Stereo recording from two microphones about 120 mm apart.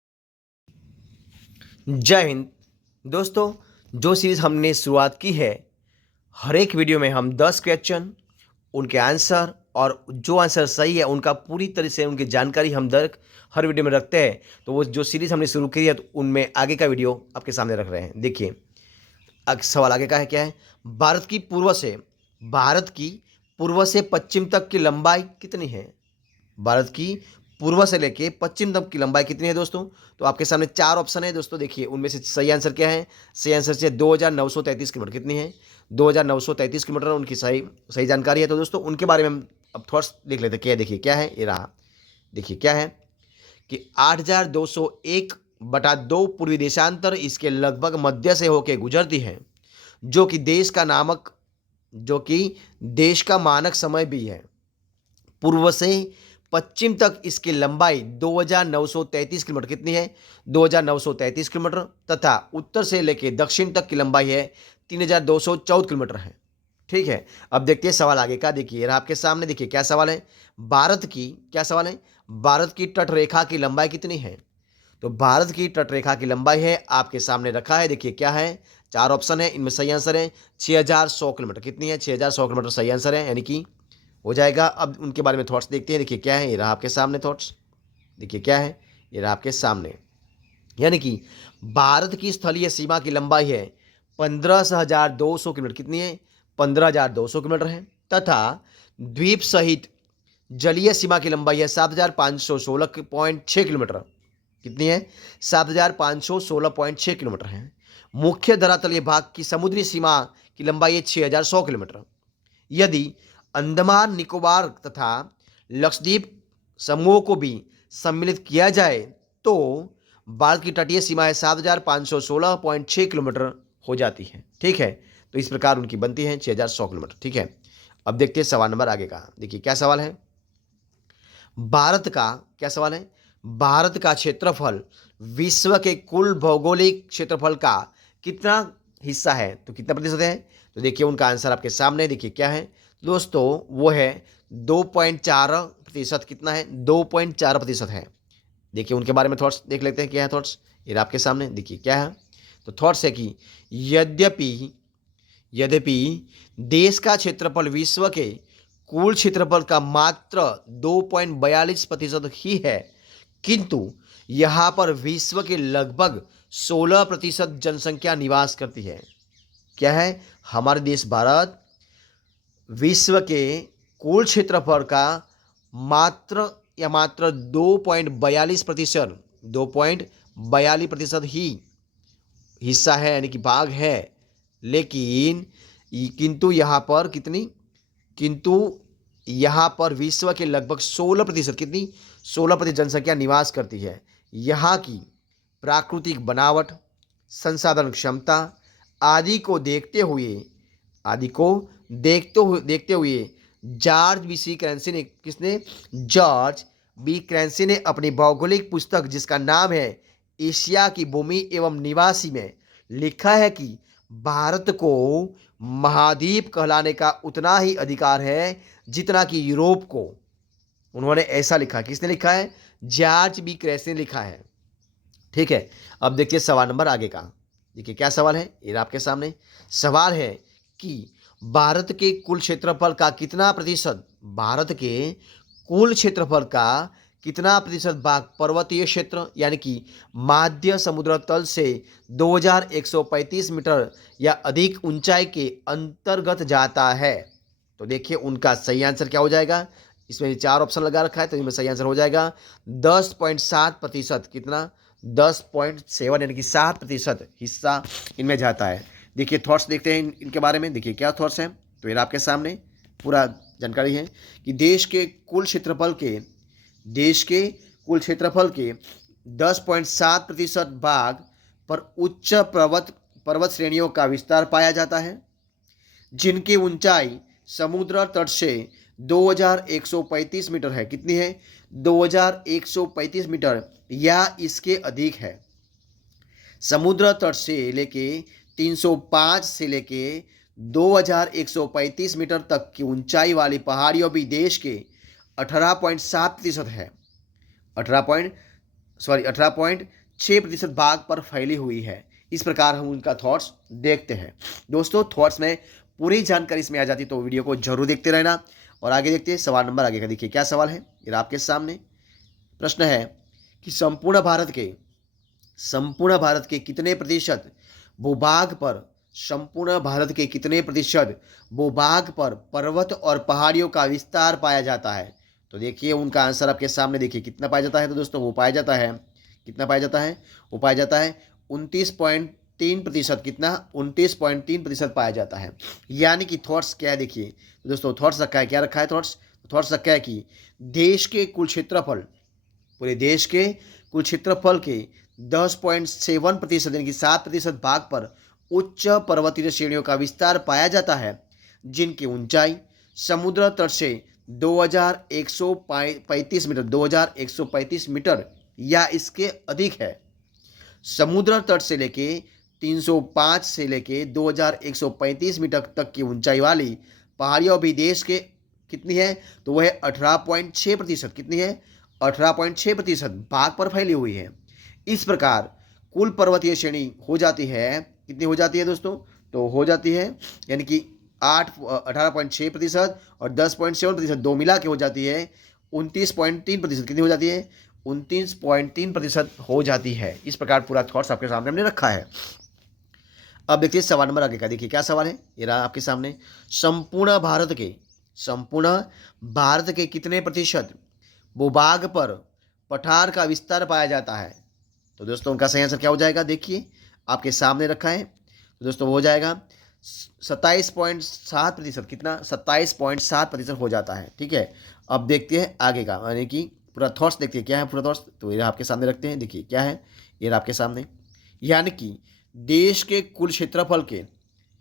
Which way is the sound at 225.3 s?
30° left (ahead or behind).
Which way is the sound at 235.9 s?
50° left (ahead or behind).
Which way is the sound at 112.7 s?
30° left (ahead or behind).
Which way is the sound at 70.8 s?
40° left (ahead or behind).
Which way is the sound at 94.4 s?
35° left (ahead or behind).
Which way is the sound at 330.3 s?
35° left (ahead or behind).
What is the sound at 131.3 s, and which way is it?
Speech, 35° left (ahead or behind).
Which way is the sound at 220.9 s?
20° left (ahead or behind).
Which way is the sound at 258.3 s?
20° left (ahead or behind).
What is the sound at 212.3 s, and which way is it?
Speech, 30° left (ahead or behind).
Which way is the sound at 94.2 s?
60° left (ahead or behind).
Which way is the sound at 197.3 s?
35° left (ahead or behind).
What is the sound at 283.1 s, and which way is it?
Speech, 25° left (ahead or behind).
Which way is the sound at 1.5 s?
5° left (ahead or behind).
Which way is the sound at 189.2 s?
40° left (ahead or behind).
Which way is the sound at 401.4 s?
30° left (ahead or behind).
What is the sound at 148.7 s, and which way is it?
Speech, 45° left (ahead or behind).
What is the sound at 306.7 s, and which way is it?
Speech, 20° left (ahead or behind).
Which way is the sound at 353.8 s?
30° left (ahead or behind).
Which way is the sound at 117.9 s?
30° left (ahead or behind).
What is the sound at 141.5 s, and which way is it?
Speech, 35° left (ahead or behind).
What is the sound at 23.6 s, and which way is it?
Speech, 35° left (ahead or behind).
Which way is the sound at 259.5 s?
15° left (ahead or behind).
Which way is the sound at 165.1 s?
30° left (ahead or behind).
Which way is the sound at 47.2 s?
40° left (ahead or behind).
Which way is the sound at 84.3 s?
30° left (ahead or behind).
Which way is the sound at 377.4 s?
30° left (ahead or behind).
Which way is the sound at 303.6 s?
25° left (ahead or behind).